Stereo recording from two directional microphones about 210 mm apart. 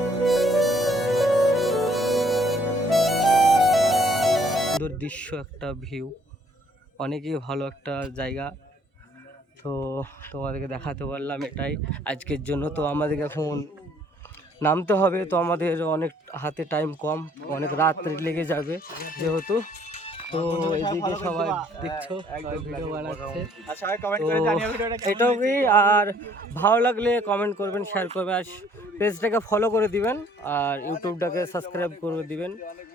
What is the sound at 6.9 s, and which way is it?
Speech, 5° left (ahead or behind).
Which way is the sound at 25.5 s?
10° left (ahead or behind).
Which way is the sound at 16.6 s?
10° left (ahead or behind).